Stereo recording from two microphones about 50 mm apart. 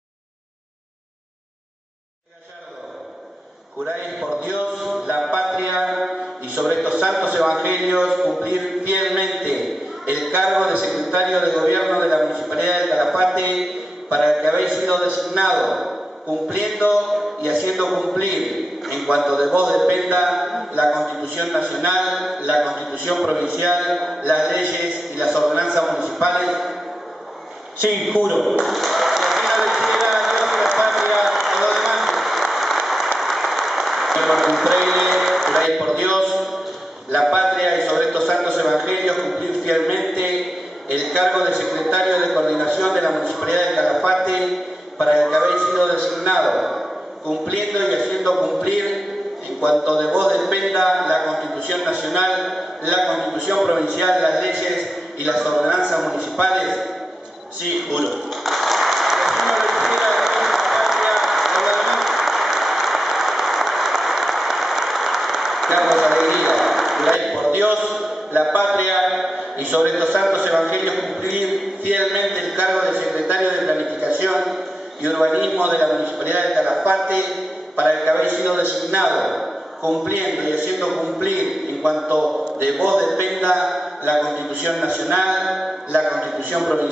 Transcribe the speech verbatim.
Juráis por Dios, la patria y sobre estos santos evangelios cumplir fielmente el cargo de secretario de gobierno de la Municipalidad del Calafate para el que habéis sido designado, cumpliendo y haciendo cumplir, en cuanto de vos dependa, la Constitución Nacional, la Constitución Provincial, las leyes y las ordenanzas municipales. Sí, juro. Juráis por Dios, la patria y sobre estos santos evangelios cumplir fielmente el cargo de secretario de coordinación de la Municipalidad del Calafate para el que habéis sido designado, cumpliendo y haciendo cumplir, en cuanto de vos dependa, la Constitución Nacional, la Constitución Provincial, las leyes y las ordenanzas municipales. Sí, juro. Juráis por Dios, la patria y sobre estos santos evangelios cumplir fielmente el cargo de secretario de Planificación y Urbanismo de la Municipalidad del Calafate para el que habéis sido designado, cumpliendo y haciendo cumplir, en cuanto de vos dependa, la Constitución Nacional, la Constitución Provincial.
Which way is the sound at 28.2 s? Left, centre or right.
Centre.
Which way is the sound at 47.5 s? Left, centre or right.
Centre.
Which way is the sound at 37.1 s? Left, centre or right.
Centre.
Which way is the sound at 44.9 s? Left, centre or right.
Centre.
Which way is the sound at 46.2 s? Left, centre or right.
Centre.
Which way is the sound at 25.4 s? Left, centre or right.
Centre.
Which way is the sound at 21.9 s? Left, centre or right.
Centre.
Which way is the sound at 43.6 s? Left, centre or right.
Centre.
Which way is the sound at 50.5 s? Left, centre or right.
Centre.